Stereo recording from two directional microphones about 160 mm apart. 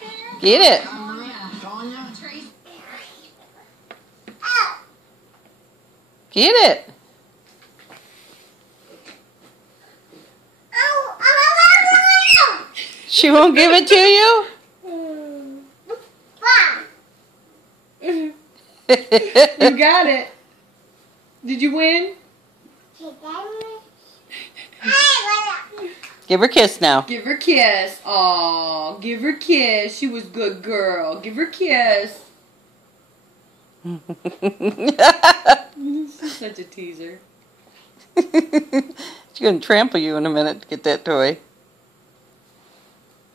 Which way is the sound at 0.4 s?
5° left (ahead or behind).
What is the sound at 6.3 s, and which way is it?
A woman's voice, 5° left (ahead or behind).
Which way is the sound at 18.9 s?
Centre (ahead or behind).